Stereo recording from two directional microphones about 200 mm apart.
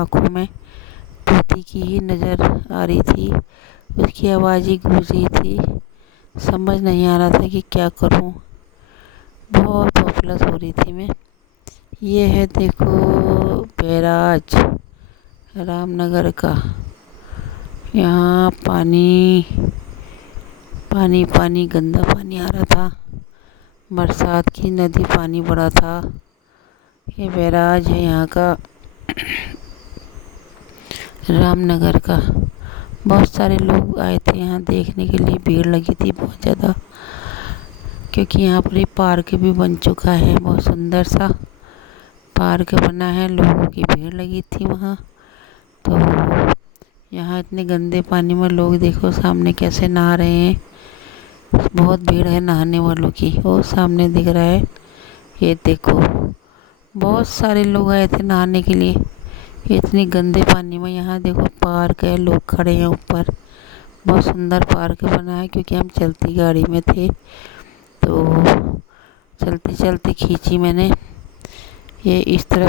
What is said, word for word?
आंखों में तोते की ही नज़र आ रही थी। उसकी आवाज़ ही गूंज रही थी। समझ नहीं आ रहा था कि क्या करूं। बहुत होपलेस हो रही थी मैं। ये है देखो बैराज रामनगर का। यहाँ पानी पानी पानी गंदा पानी आ रहा था। बरसात की नदी पानी बड़ा था। ये बैराज है यहाँ का रामनगर का। बहुत सारे लोग आए थे यहाँ देखने के लिए। भीड़ लगी थी बहुत ज़्यादा, क्योंकि यहाँ पर पार्क भी बन चुका है। बहुत सुंदर सा पार्क बना है। लोगों की भीड़ लगी थी वहाँ। तो यहाँ इतने गंदे पानी में लोग देखो सामने कैसे नहा रहे हैं। बहुत भीड़ है नहाने वालों की। वो सामने दिख रहा है, ये देखो बहुत सारे लोग आए थे नहाने के लिए इतने गंदे पानी में। यहाँ देखो पार्क है, लोग खड़े हैं ऊपर। बहुत सुंदर पार्क बना है। क्योंकि हम चलती गाड़ी में थे तो चलते चलते खींची मैंने। ये इस तरह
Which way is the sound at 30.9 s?
55° left (ahead or behind).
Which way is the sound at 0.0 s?
55° left (ahead or behind).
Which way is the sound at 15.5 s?
50° left (ahead or behind).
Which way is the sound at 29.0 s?
45° left (ahead or behind).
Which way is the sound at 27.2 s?
55° left (ahead or behind).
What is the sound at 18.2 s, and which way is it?
Speech, 55° left (ahead or behind).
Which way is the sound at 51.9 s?
55° left (ahead or behind).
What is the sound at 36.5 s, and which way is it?
Speech, 55° left (ahead or behind).